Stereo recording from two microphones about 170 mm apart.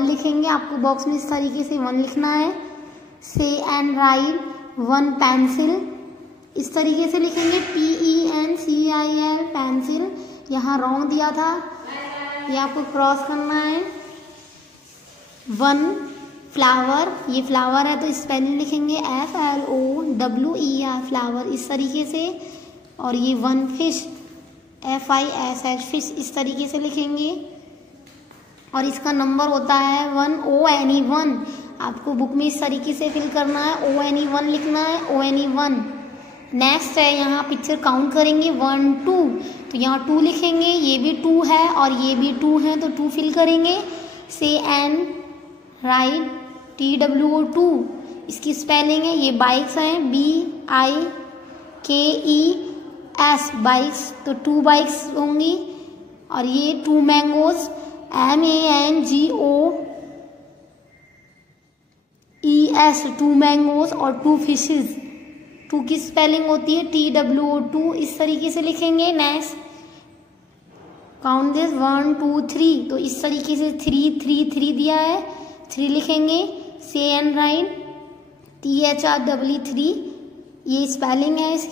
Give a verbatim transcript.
लिखेंगे, आपको बॉक्स में इस तरीके से वन लिखना है। से एंड राइट वन पेंसिल, इस तरीके से लिखेंगे, P E N C I L pencil. यहाँ रॉन्ग दिया था, ये आपको क्रॉस करना है। वन फ्लावर, ये फ्लावर है तो स्पेलिंग लिखेंगे F L O W E R flower, इस तरीके से। और ये one fish, F I S H fish, इस तरीके से लिखेंगे। और इसका नंबर होता है one, O N E one. आपको बुक में इस तरीके से फिल करना है, ओ एन ई वन लिखना है, O N E one. Next है, यहाँ पिक्चर काउंट करेंगे वन टू, तो यहाँ टू लिखेंगे, ये भी टू है और ये भी टू है तो टू फिल करेंगे। से N right T W O two, इसकी स्पेलिंग है, ये बाइक्स हैं, बी आई के ई एस बाइक्स, तो टू बाइक्स होंगी। और ये to mangoes, M A N G O E S, to mangoes. और टू फिशेज, टू की स्पेलिंग होती है टी डब्ल्यू ओ टू, इस तरीके से लिखेंगे। Next count this one two three, तो इस तरीके से थ्री थ्री थ्री दिया है, थ्री लिखेंगे। से and right T H R W three, ये स्पेलिंग है इसकी।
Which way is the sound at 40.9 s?
20° left (ahead or behind).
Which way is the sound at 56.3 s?
20° left (ahead or behind).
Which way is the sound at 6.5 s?
20° left (ahead or behind).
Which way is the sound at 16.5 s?
20° left (ahead or behind).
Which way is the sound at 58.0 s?
15° left (ahead or behind).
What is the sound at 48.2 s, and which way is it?
A woman's voice, 20° left (ahead or behind).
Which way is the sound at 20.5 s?
15° left (ahead or behind).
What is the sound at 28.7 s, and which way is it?
A woman's voice, 15° left (ahead or behind).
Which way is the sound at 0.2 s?
15° left (ahead or behind).